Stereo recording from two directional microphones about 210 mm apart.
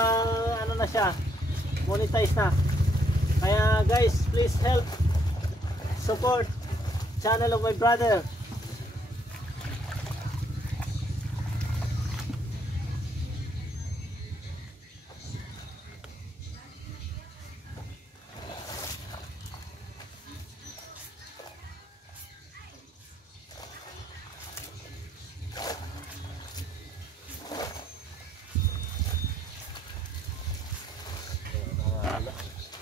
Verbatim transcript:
uh, ano na siya, monetize na. Kaya guys, please help support channel of my brother.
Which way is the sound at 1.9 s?
15° left (ahead or behind).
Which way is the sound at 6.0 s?
15° left (ahead or behind).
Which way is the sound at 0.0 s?
15° left (ahead or behind).